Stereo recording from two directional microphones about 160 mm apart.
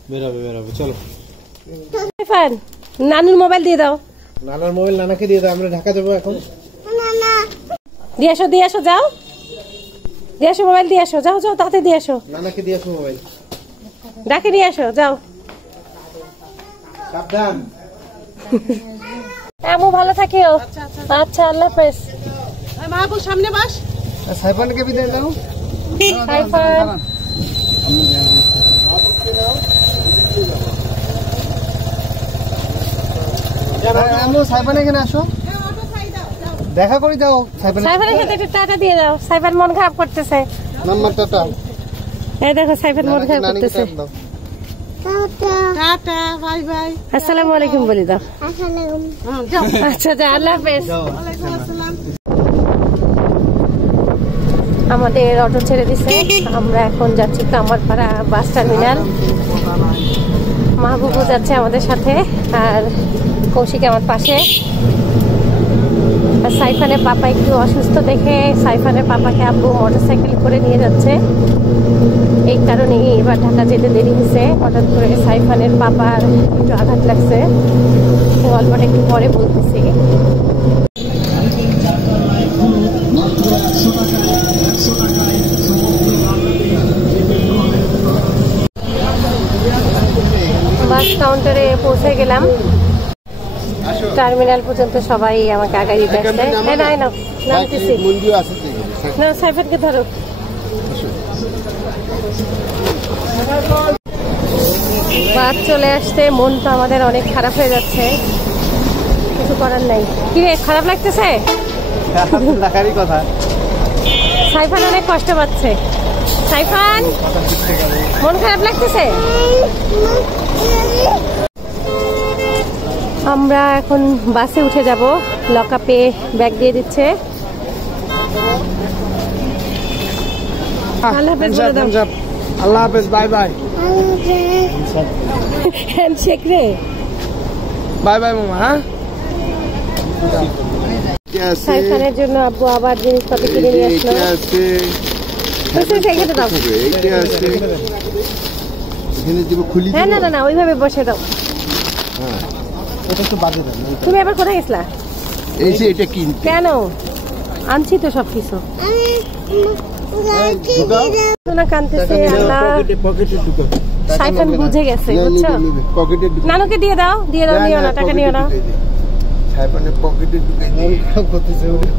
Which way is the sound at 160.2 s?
65° right (ahead or behind).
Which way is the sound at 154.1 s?
15° right (ahead or behind).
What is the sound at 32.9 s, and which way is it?
Vehicle, 20° right (ahead or behind).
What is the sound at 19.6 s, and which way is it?
Speech, 15° left (ahead or behind).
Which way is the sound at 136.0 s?
45° right (ahead or behind).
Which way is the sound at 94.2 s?
5° left (ahead or behind).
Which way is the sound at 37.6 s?
45° right (ahead or behind).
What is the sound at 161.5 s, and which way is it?
Speech, 5° right (ahead or behind).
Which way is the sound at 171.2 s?
10° right (ahead or behind).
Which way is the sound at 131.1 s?
55° right (ahead or behind).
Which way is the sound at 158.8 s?
60° right (ahead or behind).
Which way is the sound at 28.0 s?
30° right (ahead or behind).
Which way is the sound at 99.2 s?
40° right (ahead or behind).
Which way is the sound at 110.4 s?
5° right (ahead or behind).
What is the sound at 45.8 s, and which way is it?
Speech, centre (ahead or behind).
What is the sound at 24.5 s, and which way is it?
A man's voice, 60° left (ahead or behind).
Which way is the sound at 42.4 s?
50° right (ahead or behind).